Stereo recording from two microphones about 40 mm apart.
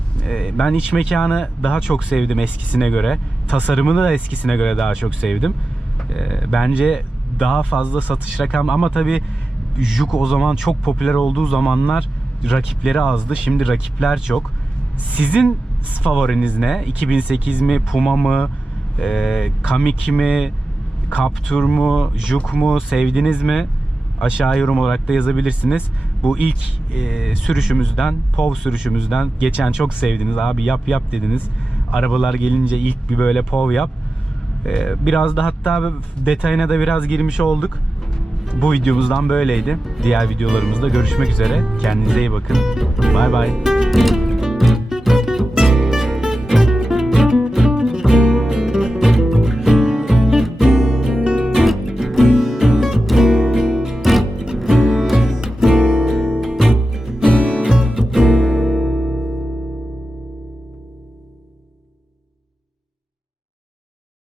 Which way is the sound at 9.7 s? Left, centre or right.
Centre.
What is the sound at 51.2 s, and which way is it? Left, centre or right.
Music, centre.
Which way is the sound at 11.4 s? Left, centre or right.
Centre.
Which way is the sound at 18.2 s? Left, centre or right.
Left.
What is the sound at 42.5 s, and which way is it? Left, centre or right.
Speech, centre.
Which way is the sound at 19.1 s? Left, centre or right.
Centre.